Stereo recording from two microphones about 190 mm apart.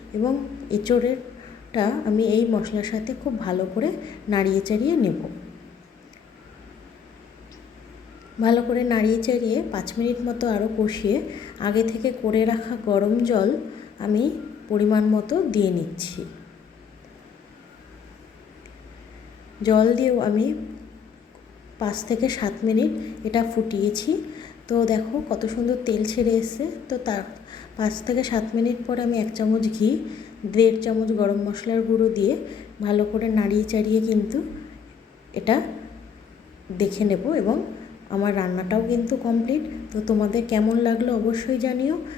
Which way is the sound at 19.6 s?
25° left (ahead or behind).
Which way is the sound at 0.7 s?
25° left (ahead or behind).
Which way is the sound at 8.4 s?
25° left (ahead or behind).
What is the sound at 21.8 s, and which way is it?
A woman's voice, 20° left (ahead or behind).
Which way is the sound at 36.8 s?
25° left (ahead or behind).